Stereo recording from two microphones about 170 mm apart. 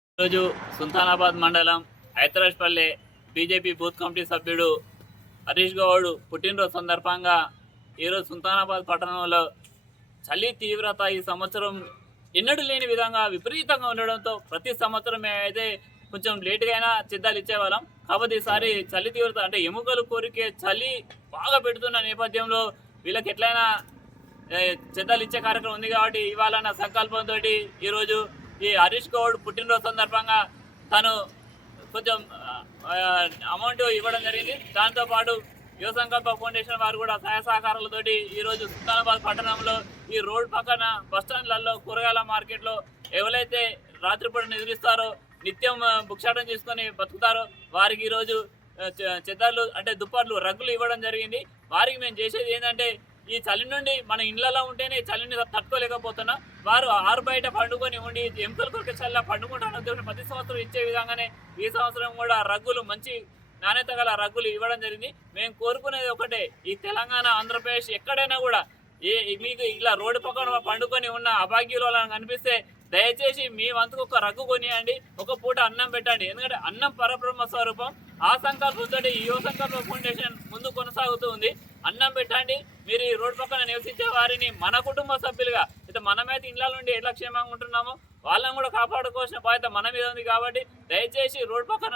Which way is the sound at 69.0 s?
Centre (ahead or behind).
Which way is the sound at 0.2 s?
Centre (ahead or behind).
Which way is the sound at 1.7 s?
5° left (ahead or behind).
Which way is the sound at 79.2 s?
Centre (ahead or behind).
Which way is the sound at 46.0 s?
Centre (ahead or behind).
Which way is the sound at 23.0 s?
Centre (ahead or behind).